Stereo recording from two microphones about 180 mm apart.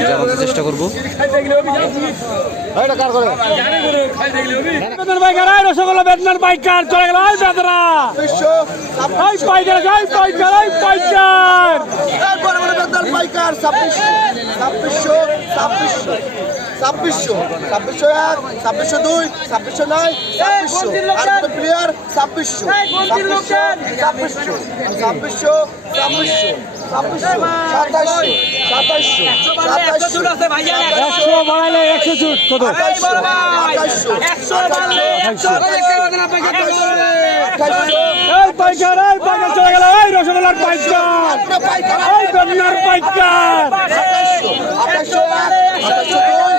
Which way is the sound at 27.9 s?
Centre (ahead or behind).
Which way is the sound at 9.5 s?
30° left (ahead or behind).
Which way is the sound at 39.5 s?
45° left (ahead or behind).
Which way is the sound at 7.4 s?
35° left (ahead or behind).